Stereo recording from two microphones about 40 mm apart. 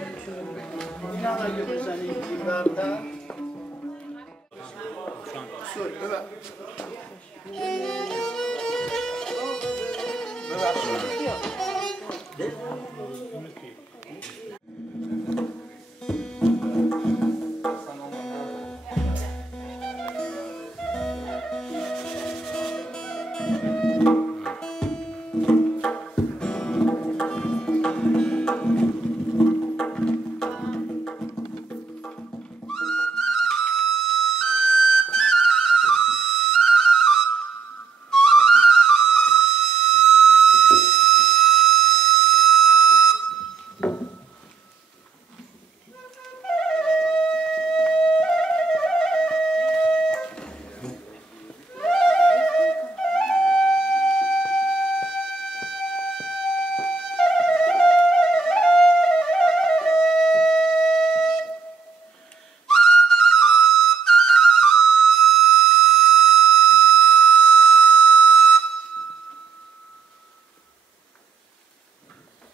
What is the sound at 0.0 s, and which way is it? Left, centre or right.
Music, left.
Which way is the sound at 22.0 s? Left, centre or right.
Centre.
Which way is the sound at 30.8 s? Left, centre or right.
Left.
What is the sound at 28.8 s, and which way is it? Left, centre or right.
Music, left.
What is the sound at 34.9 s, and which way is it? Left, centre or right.
Flute, centre.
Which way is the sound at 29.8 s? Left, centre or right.
Left.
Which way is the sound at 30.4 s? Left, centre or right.
Centre.